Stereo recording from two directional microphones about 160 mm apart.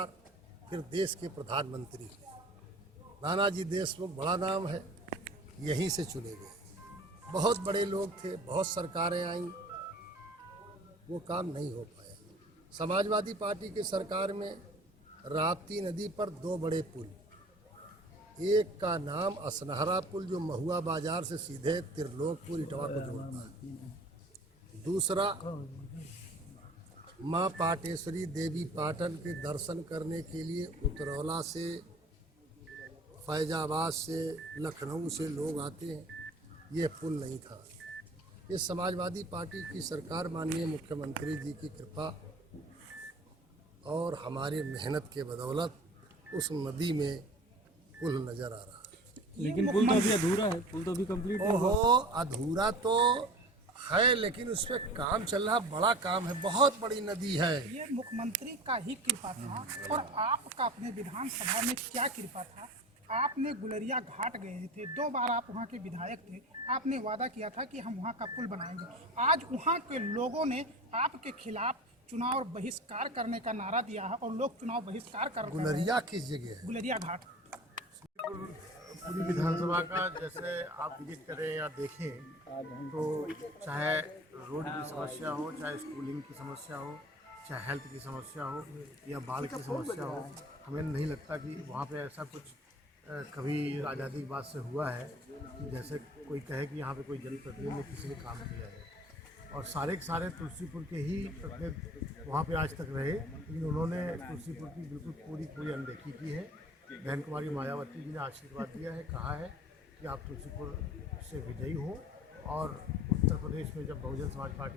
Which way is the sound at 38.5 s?
25° right (ahead or behind).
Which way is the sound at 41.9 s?
30° right (ahead or behind).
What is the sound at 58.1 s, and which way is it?
Speech, 40° right (ahead or behind).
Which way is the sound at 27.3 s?
25° right (ahead or behind).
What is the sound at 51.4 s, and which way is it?
Speech, 25° right (ahead or behind).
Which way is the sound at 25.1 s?
30° right (ahead or behind).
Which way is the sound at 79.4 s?
15° right (ahead or behind).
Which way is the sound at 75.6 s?
25° right (ahead or behind).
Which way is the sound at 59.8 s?
35° right (ahead or behind).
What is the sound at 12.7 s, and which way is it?
A man's voice, 30° right (ahead or behind).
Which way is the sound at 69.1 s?
50° right (ahead or behind).